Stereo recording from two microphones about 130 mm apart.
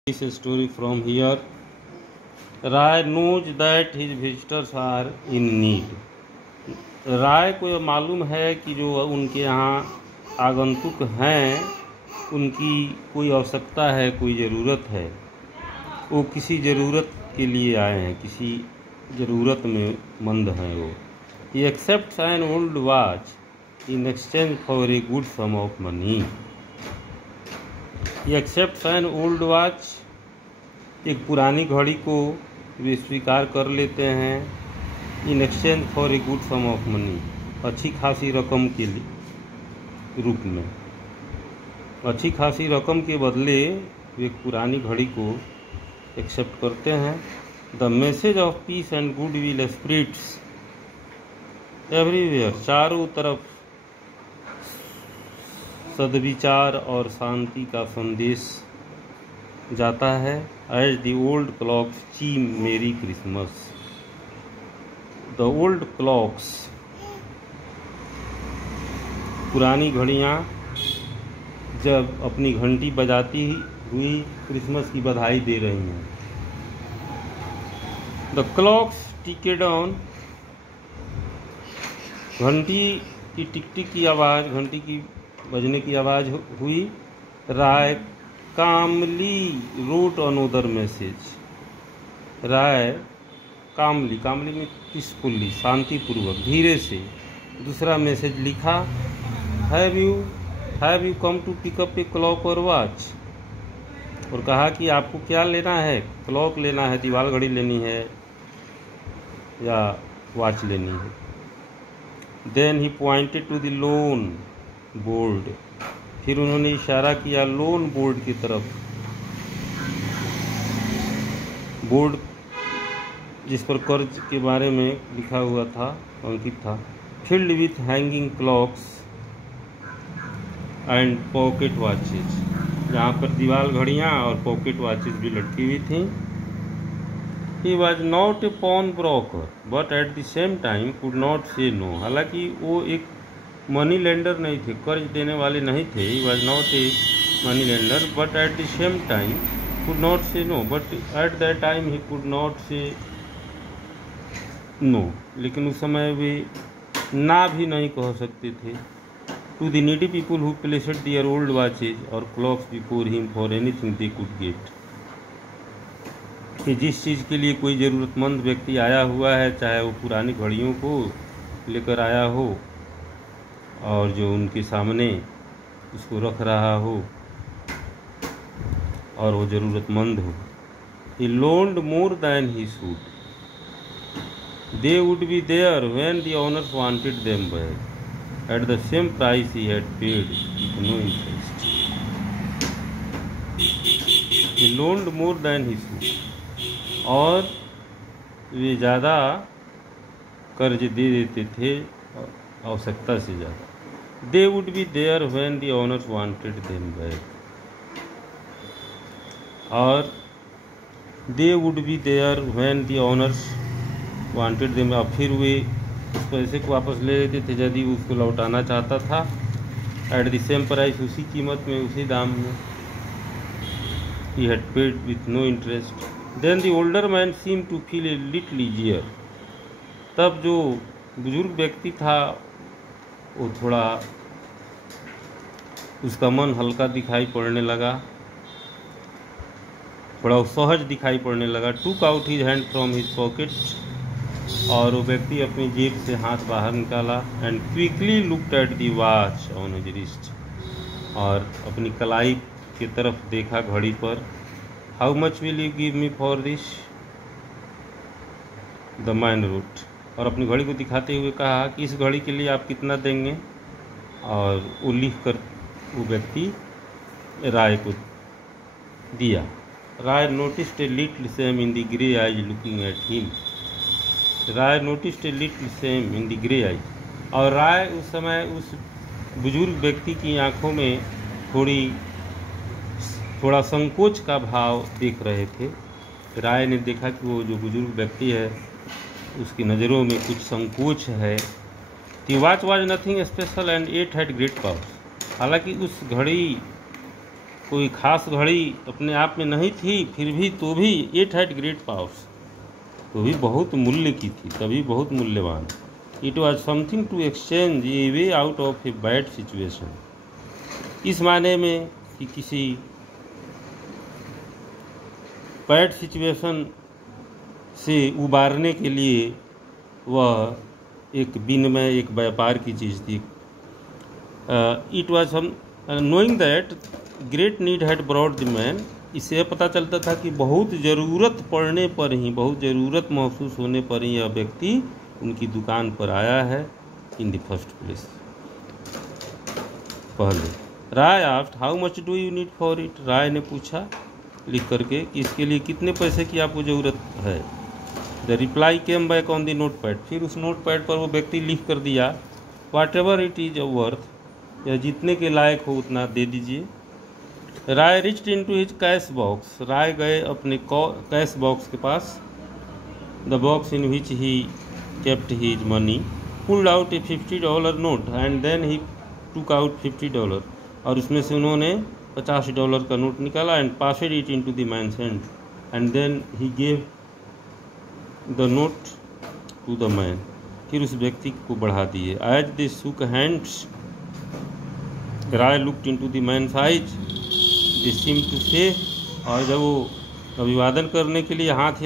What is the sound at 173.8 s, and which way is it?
Speech, 5° right (ahead or behind).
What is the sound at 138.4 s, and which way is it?
Speech, 5° right (ahead or behind).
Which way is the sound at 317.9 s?
5° left (ahead or behind).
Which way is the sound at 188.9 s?
10° right (ahead or behind).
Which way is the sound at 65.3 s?
15° left (ahead or behind).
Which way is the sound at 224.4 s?
5° right (ahead or behind).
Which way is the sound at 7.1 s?
20° left (ahead or behind).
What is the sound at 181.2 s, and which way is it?
Speech, 5° right (ahead or behind).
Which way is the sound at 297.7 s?
10° left (ahead or behind).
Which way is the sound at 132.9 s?
Centre (ahead or behind).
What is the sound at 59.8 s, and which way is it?
Speech, 15° left (ahead or behind).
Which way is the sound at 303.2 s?
10° left (ahead or behind).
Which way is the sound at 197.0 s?
10° right (ahead or behind).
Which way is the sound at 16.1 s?
20° left (ahead or behind).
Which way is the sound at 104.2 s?
20° left (ahead or behind).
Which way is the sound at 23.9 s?
20° left (ahead or behind).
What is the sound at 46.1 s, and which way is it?
Speech, 25° left (ahead or behind).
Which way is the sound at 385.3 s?
Centre (ahead or behind).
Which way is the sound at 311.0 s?
10° left (ahead or behind).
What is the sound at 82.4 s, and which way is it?
A man's voice, 20° left (ahead or behind).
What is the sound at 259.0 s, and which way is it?
Speech, 5° right (ahead or behind).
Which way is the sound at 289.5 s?
5° left (ahead or behind).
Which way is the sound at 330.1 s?
10° left (ahead or behind).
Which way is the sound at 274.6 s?
5° right (ahead or behind).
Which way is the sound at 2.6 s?
15° left (ahead or behind).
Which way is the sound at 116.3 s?
20° left (ahead or behind).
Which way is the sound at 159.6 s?
10° right (ahead or behind).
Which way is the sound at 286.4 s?
5° left (ahead or behind).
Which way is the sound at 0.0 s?
30° left (ahead or behind).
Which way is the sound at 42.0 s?
20° left (ahead or behind).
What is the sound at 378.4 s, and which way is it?
A man's voice, 5° left (ahead or behind).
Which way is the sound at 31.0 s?
20° left (ahead or behind).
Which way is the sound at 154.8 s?
5° right (ahead or behind).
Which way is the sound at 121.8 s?
20° left (ahead or behind).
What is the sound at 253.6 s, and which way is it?
Speech, 5° right (ahead or behind).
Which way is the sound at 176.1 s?
10° right (ahead or behind).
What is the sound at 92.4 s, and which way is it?
Speech, 20° left (ahead or behind).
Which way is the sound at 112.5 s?
15° left (ahead or behind).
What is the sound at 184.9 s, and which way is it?
Speech, 10° right (ahead or behind).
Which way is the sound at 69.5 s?
20° left (ahead or behind).